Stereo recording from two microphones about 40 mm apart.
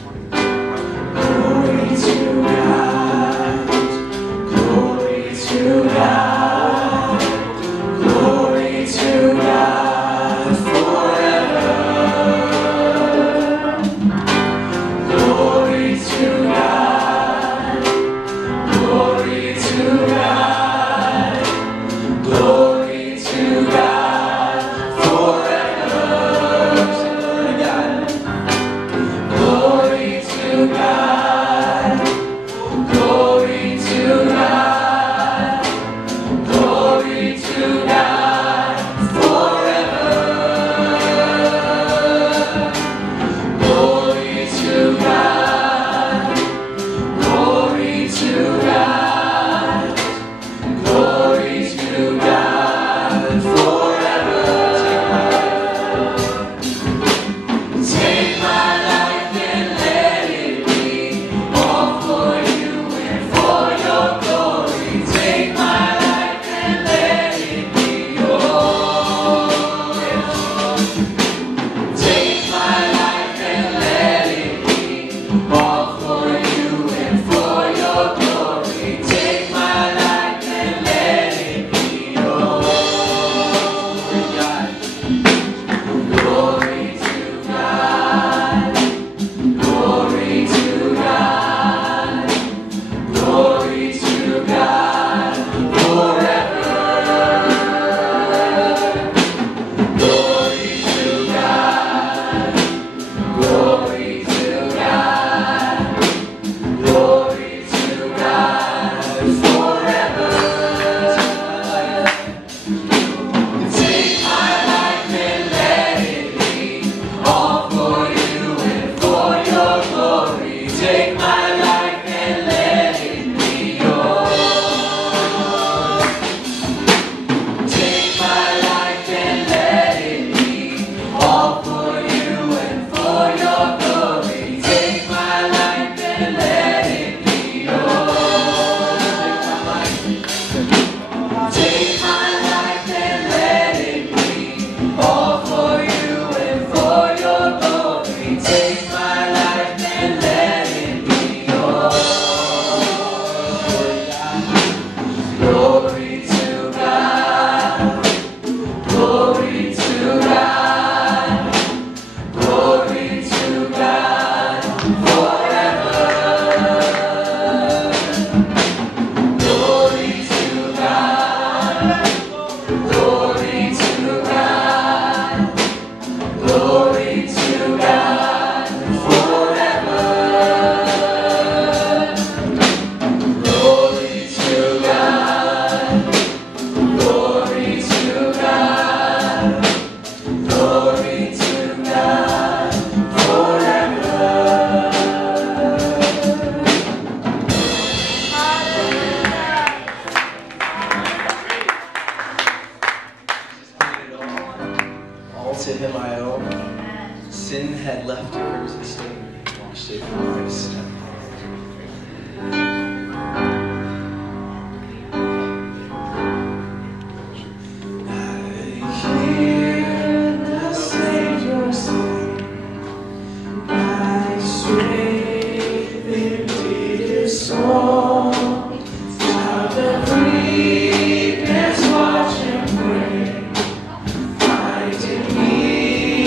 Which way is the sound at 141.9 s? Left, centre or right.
Right.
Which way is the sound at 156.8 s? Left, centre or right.
Centre.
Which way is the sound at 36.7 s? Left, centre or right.
Centre.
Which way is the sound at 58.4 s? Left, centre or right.
Centre.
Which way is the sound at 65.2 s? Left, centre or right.
Centre.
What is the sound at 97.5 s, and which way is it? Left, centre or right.
Music, right.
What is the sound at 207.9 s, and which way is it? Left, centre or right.
Music, centre.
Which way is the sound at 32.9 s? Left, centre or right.
Centre.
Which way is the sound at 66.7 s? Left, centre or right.
Centre.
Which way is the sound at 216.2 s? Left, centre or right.
Centre.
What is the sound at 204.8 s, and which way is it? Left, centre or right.
Music, left.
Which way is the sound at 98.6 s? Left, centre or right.
Centre.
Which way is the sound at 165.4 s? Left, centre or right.
Centre.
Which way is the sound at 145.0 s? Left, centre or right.
Centre.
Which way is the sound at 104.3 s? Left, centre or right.
Centre.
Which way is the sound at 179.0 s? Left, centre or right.
Centre.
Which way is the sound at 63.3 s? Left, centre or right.
Centre.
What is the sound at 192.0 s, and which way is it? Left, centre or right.
A capella, centre.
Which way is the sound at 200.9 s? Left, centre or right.
Right.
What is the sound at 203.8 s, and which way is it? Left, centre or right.
Clapping, right.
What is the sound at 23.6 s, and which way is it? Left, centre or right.
Choir, centre.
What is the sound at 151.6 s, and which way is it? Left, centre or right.
Music, centre.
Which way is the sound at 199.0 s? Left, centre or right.
Right.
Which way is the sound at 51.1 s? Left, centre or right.
Centre.